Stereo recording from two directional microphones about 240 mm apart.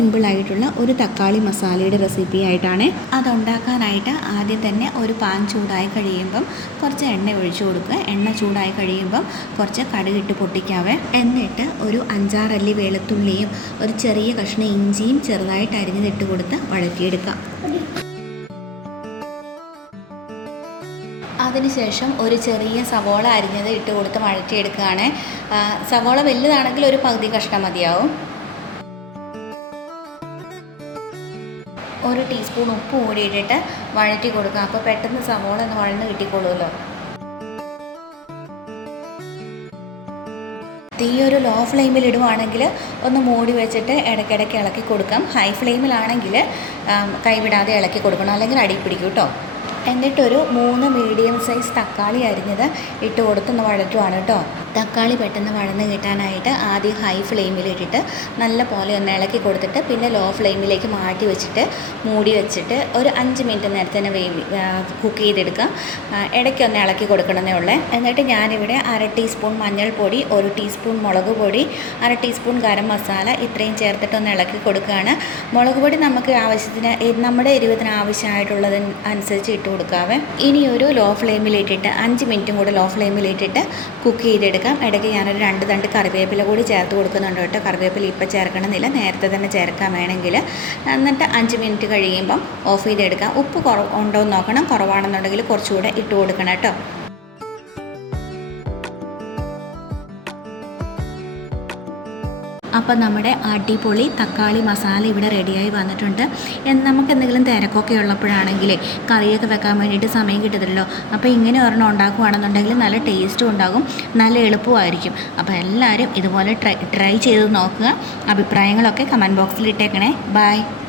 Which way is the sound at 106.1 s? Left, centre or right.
Left.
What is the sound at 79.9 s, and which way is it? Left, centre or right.
A woman's voice, left.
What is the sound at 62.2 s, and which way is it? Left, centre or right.
A woman's voice, left.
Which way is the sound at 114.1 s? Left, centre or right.
Left.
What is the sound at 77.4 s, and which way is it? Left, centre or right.
A woman's voice, left.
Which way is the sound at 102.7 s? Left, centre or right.
Left.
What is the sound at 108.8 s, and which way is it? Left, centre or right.
Speech, left.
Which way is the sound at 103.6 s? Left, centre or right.
Left.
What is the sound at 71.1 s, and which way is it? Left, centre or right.
A woman's voice, left.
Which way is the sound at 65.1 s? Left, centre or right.
Left.